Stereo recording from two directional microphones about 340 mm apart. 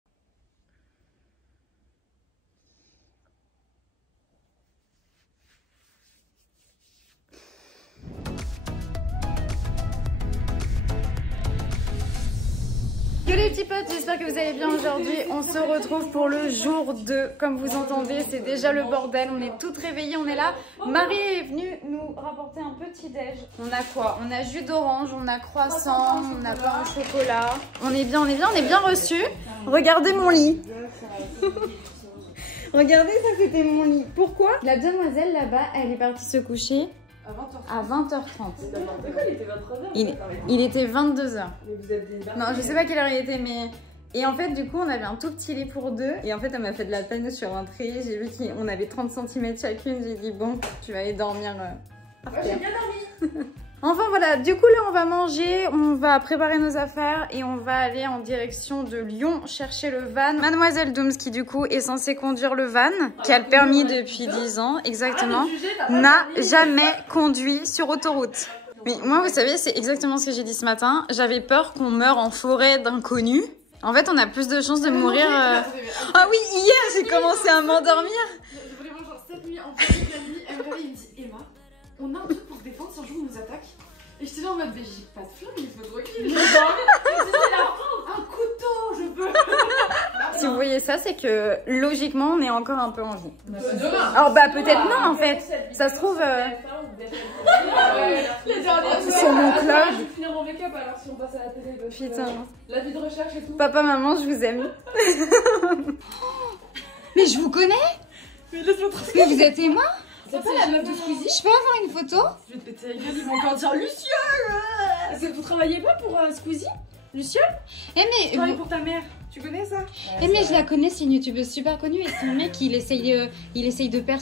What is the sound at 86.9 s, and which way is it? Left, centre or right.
Speech, centre.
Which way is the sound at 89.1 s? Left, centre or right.
Centre.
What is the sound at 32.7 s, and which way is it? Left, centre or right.
A woman's voice, left.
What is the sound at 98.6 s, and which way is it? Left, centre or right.
Speech, centre.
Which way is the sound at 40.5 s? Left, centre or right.
Centre.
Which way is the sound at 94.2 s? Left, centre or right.
Centre.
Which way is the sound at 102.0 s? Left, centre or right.
Centre.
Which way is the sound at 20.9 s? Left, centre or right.
Centre.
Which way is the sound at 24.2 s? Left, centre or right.
Centre.